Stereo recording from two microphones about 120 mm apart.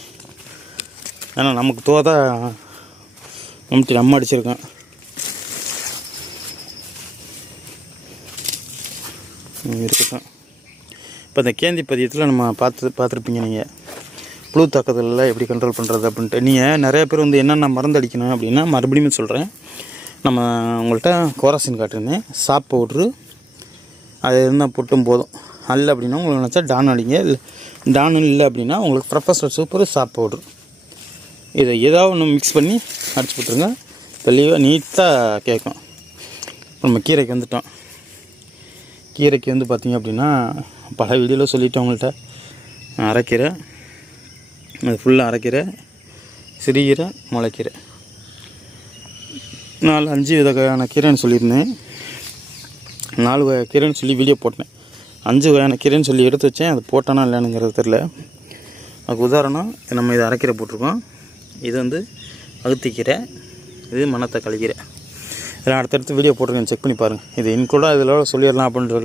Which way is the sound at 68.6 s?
15° right (ahead or behind).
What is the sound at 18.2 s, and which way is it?
Speech, 55° right (ahead or behind).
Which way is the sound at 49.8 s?
20° right (ahead or behind).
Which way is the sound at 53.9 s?
55° right (ahead or behind).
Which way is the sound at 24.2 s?
30° right (ahead or behind).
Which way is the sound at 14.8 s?
30° right (ahead or behind).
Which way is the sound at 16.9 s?
75° right (ahead or behind).